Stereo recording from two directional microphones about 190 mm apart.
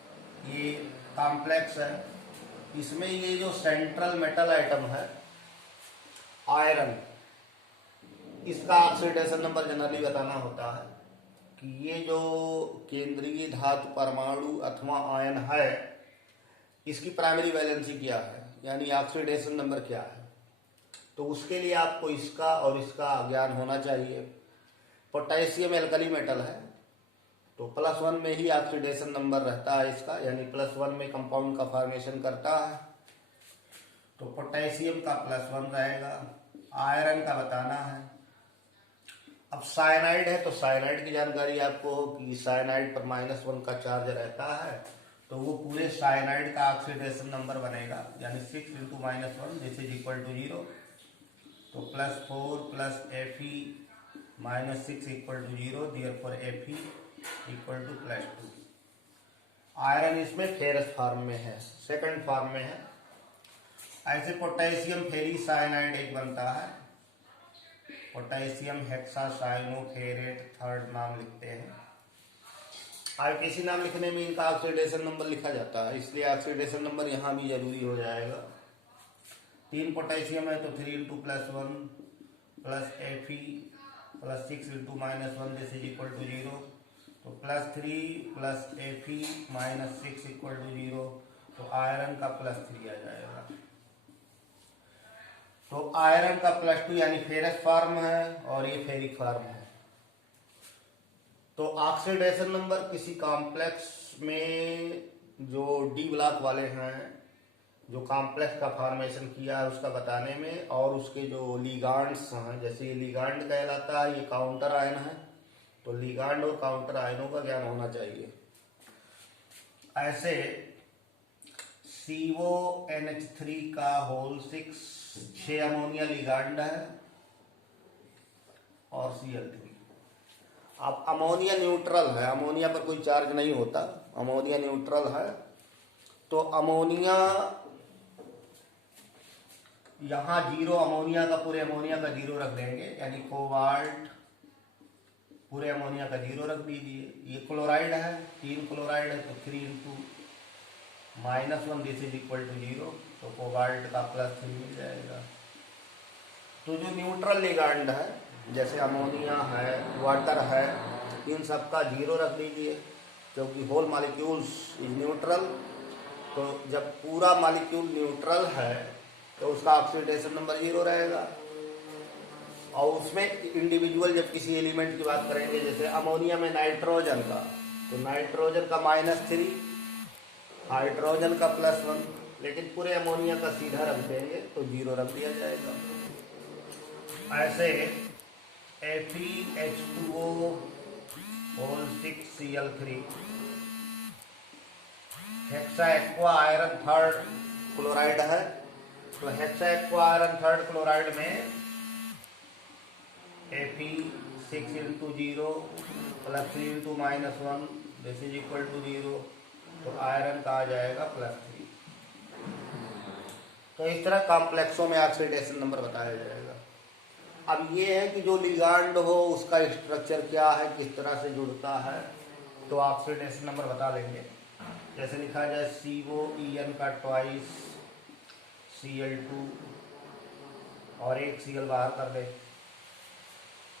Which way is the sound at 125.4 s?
5° right (ahead or behind).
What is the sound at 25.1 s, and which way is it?
A man's voice, 25° right (ahead or behind).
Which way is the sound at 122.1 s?
5° right (ahead or behind).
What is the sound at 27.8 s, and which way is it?
A man's voice, 25° right (ahead or behind).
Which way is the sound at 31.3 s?
25° right (ahead or behind).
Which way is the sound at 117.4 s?
25° right (ahead or behind).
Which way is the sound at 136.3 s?
25° right (ahead or behind).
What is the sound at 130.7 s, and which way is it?
A man's voice, 15° right (ahead or behind).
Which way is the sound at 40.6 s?
25° right (ahead or behind).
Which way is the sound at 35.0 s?
15° right (ahead or behind).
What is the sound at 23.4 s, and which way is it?
A man's voice, 25° right (ahead or behind).